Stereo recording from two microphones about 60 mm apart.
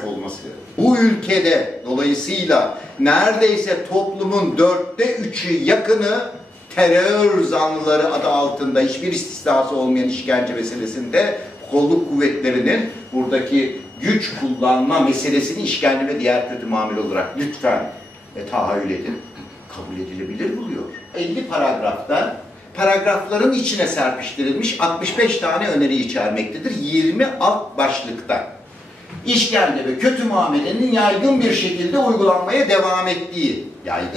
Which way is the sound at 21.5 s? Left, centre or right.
Centre.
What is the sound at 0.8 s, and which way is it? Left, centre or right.
A man's voice, centre.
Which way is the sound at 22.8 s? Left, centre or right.
Centre.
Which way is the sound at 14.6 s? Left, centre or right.
Centre.